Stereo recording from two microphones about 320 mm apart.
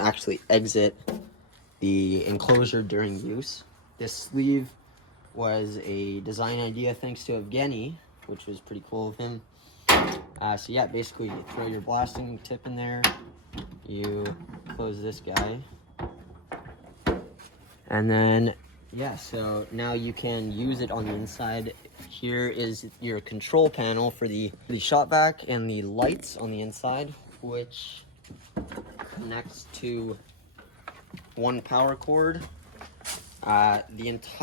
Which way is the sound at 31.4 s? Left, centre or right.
Left.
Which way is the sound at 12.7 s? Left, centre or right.
Centre.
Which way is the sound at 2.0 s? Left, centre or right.
Left.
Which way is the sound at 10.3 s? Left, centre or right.
Centre.